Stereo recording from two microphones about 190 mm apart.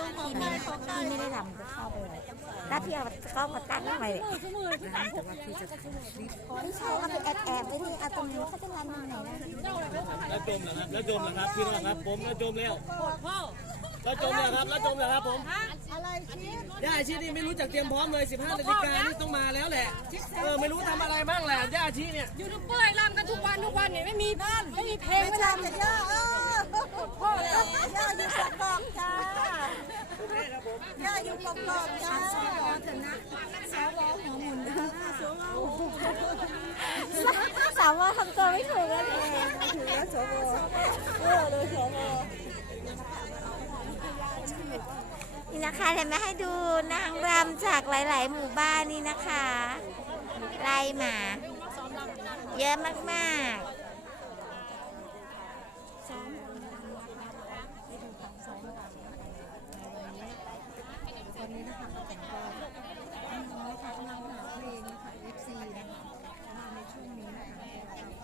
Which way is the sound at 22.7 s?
70° right (ahead or behind).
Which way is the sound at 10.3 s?
65° left (ahead or behind).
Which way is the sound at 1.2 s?
10° left (ahead or behind).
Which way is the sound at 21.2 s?
Centre (ahead or behind).